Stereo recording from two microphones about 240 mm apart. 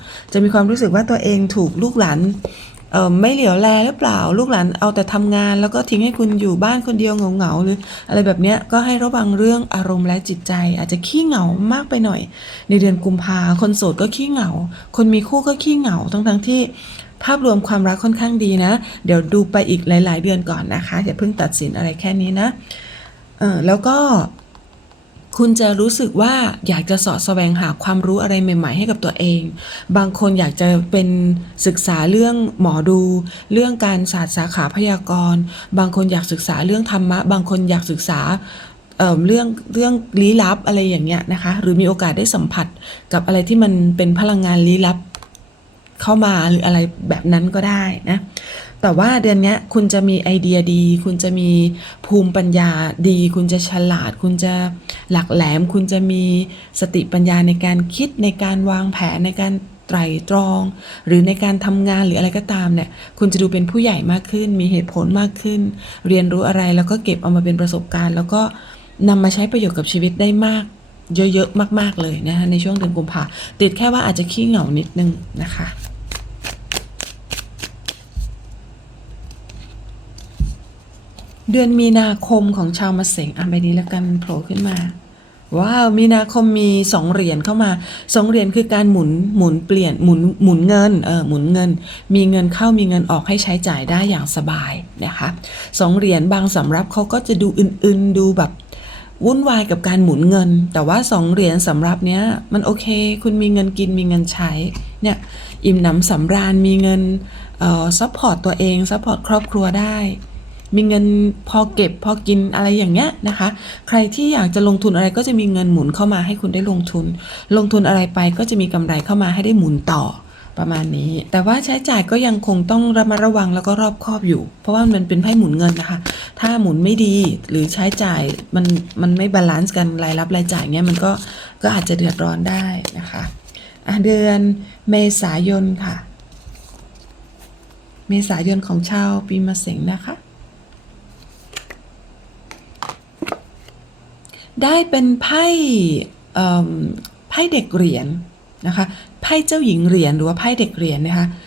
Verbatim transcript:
จะมีความรู้สึกว่าตัวเองถูกลูกหลานเอ่อไม่เหลียวแลหรือเปล่าลูกหลานเอาแต่ทำงานแล้วก็ทิ้งให้คุณอยู่บ้านคนเดียวเหงาๆหรืออะไรแบบนี้ก็ให้ระวังเรื่องอารมณ์และจิตใจอาจจะขี้เหงามากไปหน่อยในเดือนกุมภาคนโสดก็ขี้เหงาคนมีคู่ก็ขี้เหงาทั้งๆที่ภาพรวมความรักค่อนข้างดีนะเดี๋ยวดูไปอีกหลายๆเดือนก่อนนะคะอย่าเพิ่งตัดสินอะไรแค่นี้นะเออแล้วก็คุณจะรู้สึกว่าอยากจะเสาะแสวงหาความรู้อะไรใหม่ๆให้กับตัวเองบางคนอยากจะเป็นศึกษาเรื่องหมอดูเรื่องการศาสตร์สาขาพยากรณ์บางคนอยากศึกษาเรื่องธรรมะบางคนอยากศึกษาเอ่อเรื่องเรื่องลี้ลับอะไรอย่างเงี้ยนะคะหรือมีโอกาสได้สัมผัสกับอะไรที่มันเป็นพลังงานลี้ลับเข้ามาหรืออะไรแบบนั้นก็ได้นะแต่ว่าเดือนนี้คุณจะมีไอเดียดีคุณจะมีภูมิปัญญาดีคุณจะฉลาดคุณจะหลักแหลมคุณจะมีสติปัญญาในการคิดในการวางแผนในการไตร่ตรองหรือในการทำงานหรืออะไรก็ตามเนี่ยคุณจะดูเป็นผู้ใหญ่มากขึ้นมีเหตุผลมากขึ้นเรียนรู้อะไรแล้วก็เก็บเอามาเป็นประสบการณ์แล้วก็นำมาใช้ประโยชน์กับชีวิตได้มากเยอะๆมากๆเลยนะคะในช่วงเดือนกุมภาพันธ์ติดแค่ว่าอาจจะขี้เหงานิดนึงนะคะเดือนมีนาคมของชาวมะเสงอ่ะใบนี้แล้วกันโผล่ขึ้นมาว้าวมีนาคมมีสองเหรียญเข้ามาสองเหรียญคือการหมุนหมุนเปลี่ยนหมุนหมุนเงินเออหมุนเงินมีเงินเข้ามีเงินออกให้ใช้จ่ายได้อย่างสบายนะคะสองเหรียญบางสำรับเขาก็จะดูอื่นๆดูแบบวุ่นวายกับการหมุนเงินแต่ว่าสองเหรียญสำรับเนี้ยมันโอเคคุณมีเงินกินมีเงินใช้เนี่ยอิ่มหนำสำราญมีเงินเอ่อซัพพอร์ตตัวเองซัพพอร์ตครอบครัวได้มีเงินพอเก็บพอกินอะไรอย่างเงี้ยนะคะใครที่อยากจะลงทุนอะไรก็จะมีเงินหมุนเข้ามาให้คุณได้ลงทุนลงทุนอะไรไปก็จะมีกำไรเข้ามาให้ได้หมุนต่อประมาณนี้แต่ว่าใช้จ่ายก็ยังคงต้องระมัดระวังแล้วก็รอบคอบอยู่เพราะว่ามันเป็นไพ่หมุนเงินนะคะถ้าหมุนไม่ดีหรือใช้จ่ายมันมันไม่บาลานซ์กันรายรับรายจ่ายเงี้ยมันก็ก็อาจจะเดือดร้อนได้นะคะอ่ะเดือนเมษายนค่ะเมษายนของชาวปีมะเสงนะคะได้เป็นไพ่ไพ่เด็กเหรียญนะคะไพ่เจ้าหญิงเหรียญหรือว่าไพ่เด็กเหรียญนะคะ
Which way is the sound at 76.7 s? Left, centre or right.
Centre.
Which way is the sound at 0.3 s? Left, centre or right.
Centre.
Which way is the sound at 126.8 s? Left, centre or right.
Left.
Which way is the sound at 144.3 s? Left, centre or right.
Left.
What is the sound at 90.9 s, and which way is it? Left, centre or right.
A woman's voice, left.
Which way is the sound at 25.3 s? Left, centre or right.
Left.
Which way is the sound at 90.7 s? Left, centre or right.
Centre.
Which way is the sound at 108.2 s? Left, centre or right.
Centre.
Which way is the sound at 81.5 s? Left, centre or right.
Left.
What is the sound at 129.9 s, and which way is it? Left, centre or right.
A woman's voice, left.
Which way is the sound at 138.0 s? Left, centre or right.
Centre.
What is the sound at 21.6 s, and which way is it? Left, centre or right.
A woman's voice, centre.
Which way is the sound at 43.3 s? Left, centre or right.
Left.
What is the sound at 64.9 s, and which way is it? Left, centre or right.
Speech, centre.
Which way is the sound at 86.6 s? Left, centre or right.
Left.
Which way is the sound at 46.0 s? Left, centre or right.
Left.